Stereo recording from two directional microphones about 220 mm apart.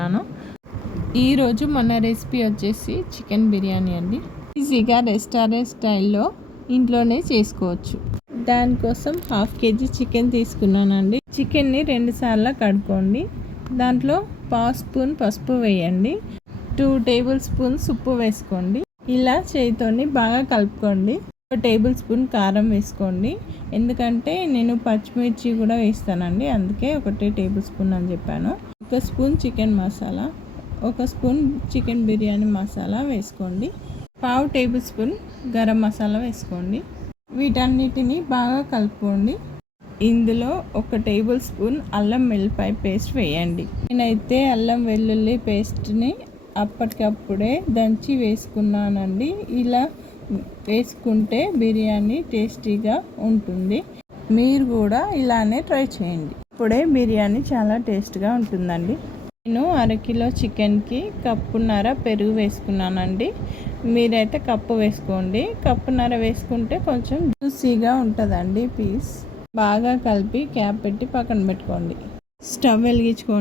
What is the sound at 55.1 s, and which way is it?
A woman's voice, 15° left (ahead or behind).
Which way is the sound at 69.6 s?
25° left (ahead or behind).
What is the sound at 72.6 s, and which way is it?
Speech, 35° left (ahead or behind).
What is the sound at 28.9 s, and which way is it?
Speech, 25° left (ahead or behind).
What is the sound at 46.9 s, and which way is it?
A woman's voice, 30° left (ahead or behind).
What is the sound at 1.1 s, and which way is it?
A woman's voice, 25° left (ahead or behind).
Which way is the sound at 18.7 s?
5° left (ahead or behind).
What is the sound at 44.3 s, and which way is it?
A woman's voice, 30° left (ahead or behind).